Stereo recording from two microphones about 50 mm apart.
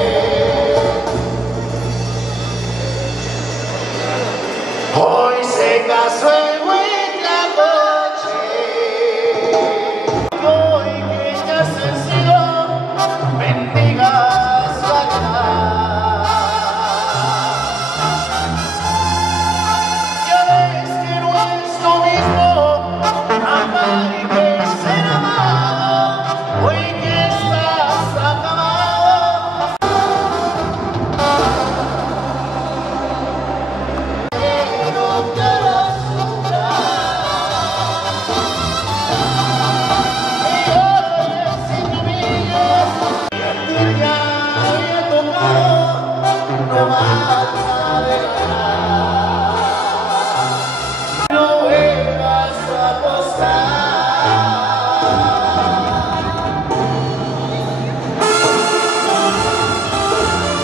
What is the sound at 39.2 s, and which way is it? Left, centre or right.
Music, centre.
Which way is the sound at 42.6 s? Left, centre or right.
Centre.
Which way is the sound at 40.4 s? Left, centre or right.
Centre.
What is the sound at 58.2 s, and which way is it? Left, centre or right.
Music, right.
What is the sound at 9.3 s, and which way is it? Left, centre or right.
Music, centre.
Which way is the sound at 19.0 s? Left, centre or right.
Centre.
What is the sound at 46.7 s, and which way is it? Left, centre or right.
Music, left.